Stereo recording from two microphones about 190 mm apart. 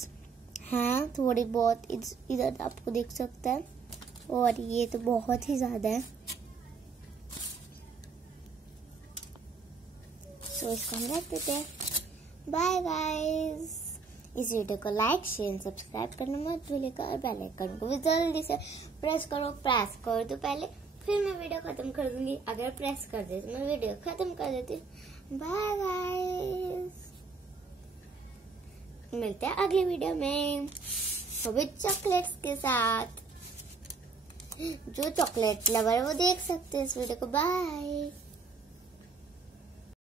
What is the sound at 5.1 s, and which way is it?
Speech, 10° left (ahead or behind).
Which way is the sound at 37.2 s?
5° left (ahead or behind).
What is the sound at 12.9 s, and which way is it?
Child singing, 40° left (ahead or behind).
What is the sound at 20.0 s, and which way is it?
A child's voice, centre (ahead or behind).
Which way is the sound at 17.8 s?
65° left (ahead or behind).